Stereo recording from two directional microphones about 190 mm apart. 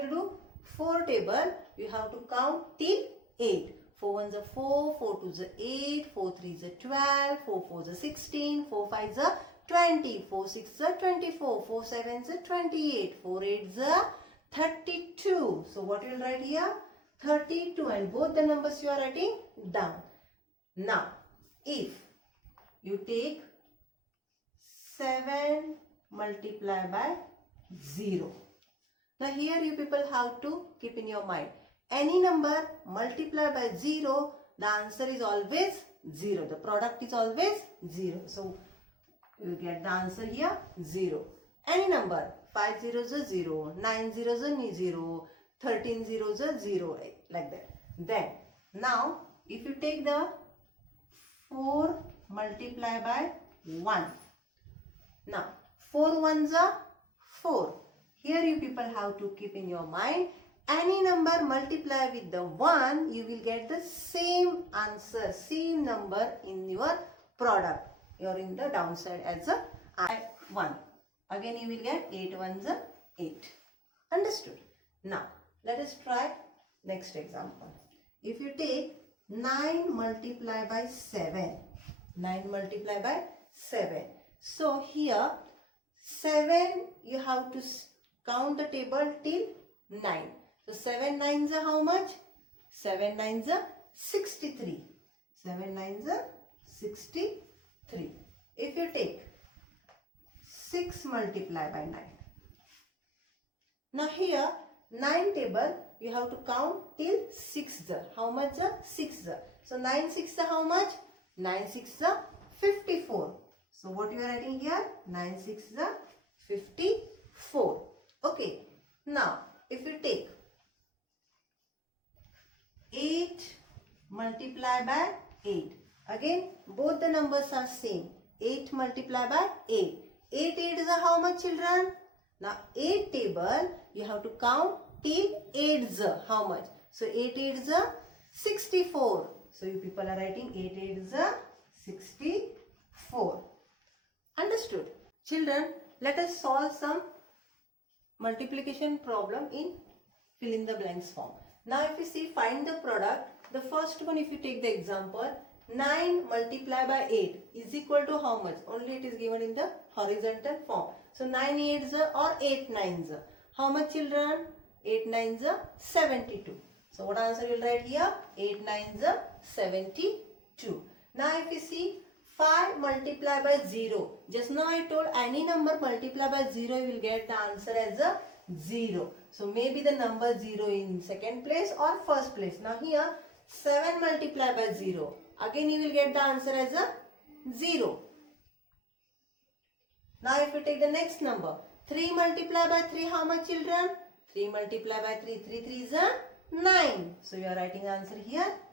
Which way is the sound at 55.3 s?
15° right (ahead or behind).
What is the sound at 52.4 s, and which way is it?
Speech, 5° right (ahead or behind).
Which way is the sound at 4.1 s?
30° right (ahead or behind).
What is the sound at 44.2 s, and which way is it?
A woman's voice, 20° right (ahead or behind).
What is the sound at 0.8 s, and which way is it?
Speech, 25° right (ahead or behind).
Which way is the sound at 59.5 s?
15° right (ahead or behind).